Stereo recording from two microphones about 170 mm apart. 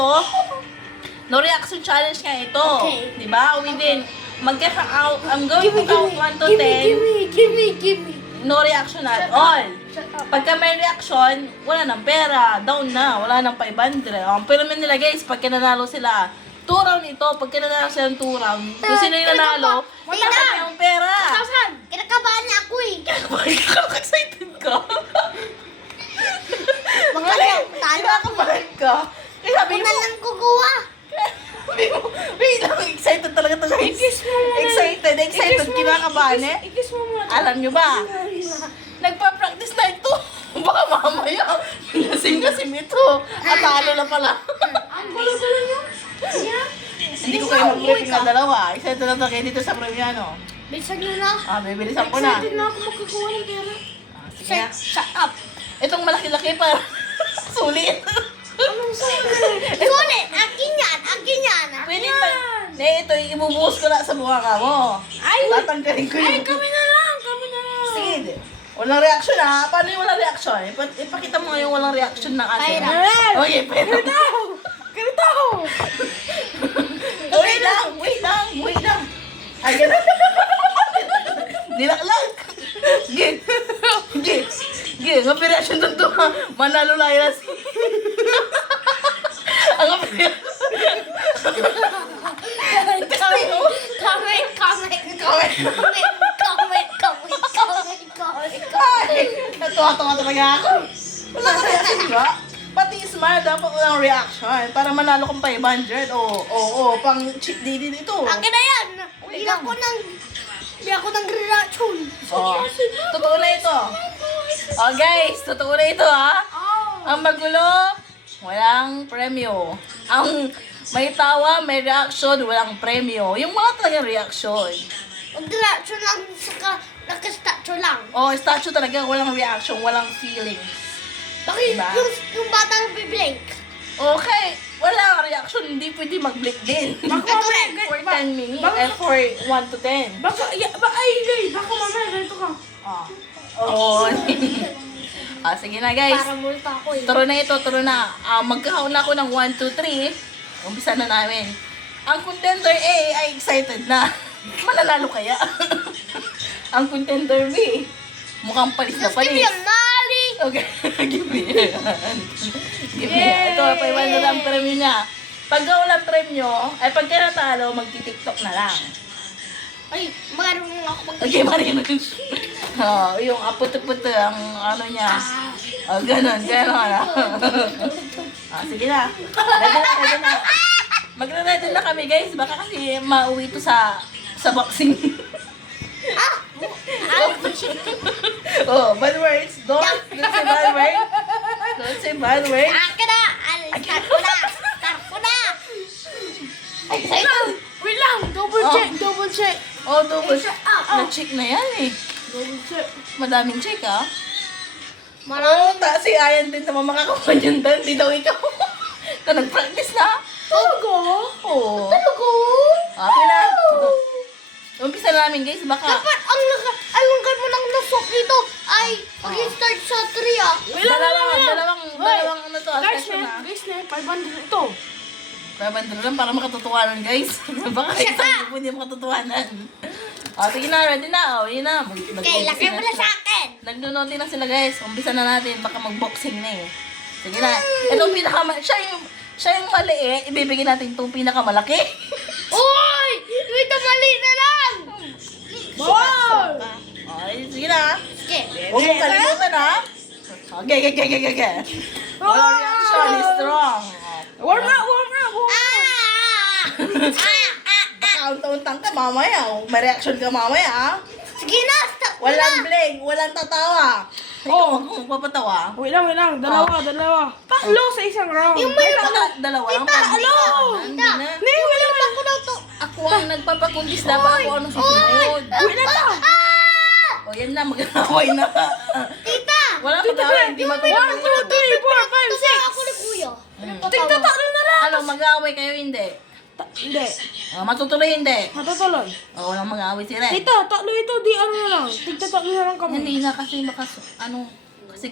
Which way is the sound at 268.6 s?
Centre (ahead or behind).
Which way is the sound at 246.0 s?
20° right (ahead or behind).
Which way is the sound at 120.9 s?
Centre (ahead or behind).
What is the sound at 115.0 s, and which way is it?
A woman's voice, centre (ahead or behind).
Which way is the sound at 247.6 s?
Centre (ahead or behind).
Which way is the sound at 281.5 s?
30° right (ahead or behind).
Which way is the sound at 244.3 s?
Centre (ahead or behind).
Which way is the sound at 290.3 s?
35° right (ahead or behind).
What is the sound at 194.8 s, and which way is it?
Snicker, 5° left (ahead or behind).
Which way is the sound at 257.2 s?
Centre (ahead or behind).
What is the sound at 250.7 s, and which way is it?
A child's voice, centre (ahead or behind).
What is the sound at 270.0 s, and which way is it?
A man's voice, 40° right (ahead or behind).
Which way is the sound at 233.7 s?
25° left (ahead or behind).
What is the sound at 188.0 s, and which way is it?
Chuckle, 30° left (ahead or behind).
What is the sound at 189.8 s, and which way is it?
A child's voice, centre (ahead or behind).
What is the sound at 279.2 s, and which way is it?
Children playing, centre (ahead or behind).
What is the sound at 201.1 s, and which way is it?
Speech, centre (ahead or behind).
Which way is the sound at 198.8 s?
25° right (ahead or behind).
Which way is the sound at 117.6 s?
Centre (ahead or behind).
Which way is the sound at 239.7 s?
25° left (ahead or behind).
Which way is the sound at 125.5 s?
5° left (ahead or behind).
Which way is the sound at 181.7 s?
Centre (ahead or behind).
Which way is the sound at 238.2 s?
25° left (ahead or behind).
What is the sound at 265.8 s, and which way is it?
A man's voice, 40° right (ahead or behind).